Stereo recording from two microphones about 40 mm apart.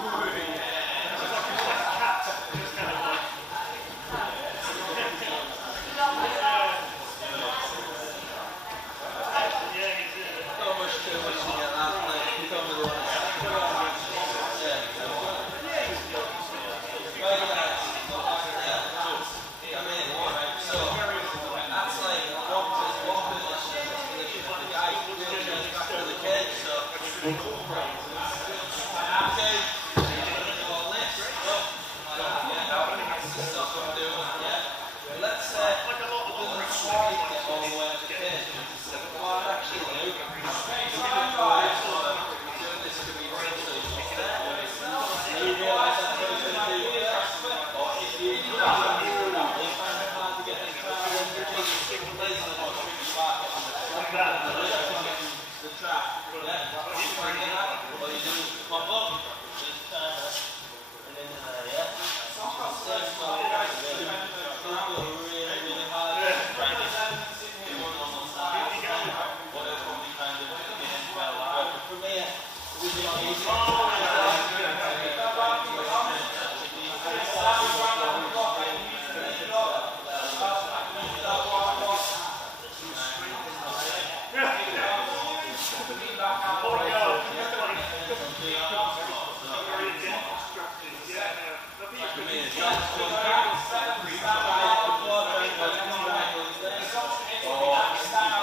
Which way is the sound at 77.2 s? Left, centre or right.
Left.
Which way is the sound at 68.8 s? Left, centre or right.
Centre.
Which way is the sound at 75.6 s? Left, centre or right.
Centre.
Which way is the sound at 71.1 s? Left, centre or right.
Centre.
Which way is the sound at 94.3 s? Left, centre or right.
Centre.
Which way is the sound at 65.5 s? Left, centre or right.
Centre.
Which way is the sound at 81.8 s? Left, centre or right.
Left.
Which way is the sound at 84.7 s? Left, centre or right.
Centre.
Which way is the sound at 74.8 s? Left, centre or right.
Centre.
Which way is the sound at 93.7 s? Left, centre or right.
Centre.